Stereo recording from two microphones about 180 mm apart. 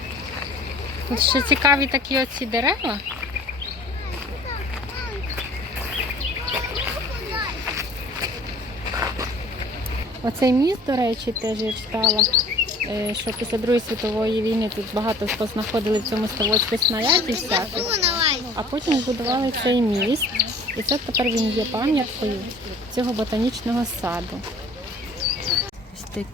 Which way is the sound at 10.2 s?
20° right (ahead or behind).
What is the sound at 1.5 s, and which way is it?
Speech, 20° right (ahead or behind).